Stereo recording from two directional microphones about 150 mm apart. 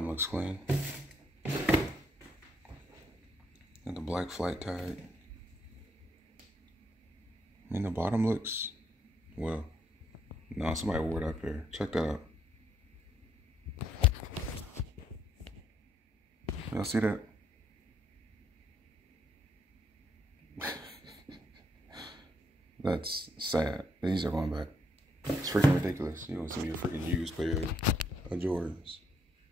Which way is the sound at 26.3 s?
5° right (ahead or behind).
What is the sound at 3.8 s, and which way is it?
Speech, 5° right (ahead or behind).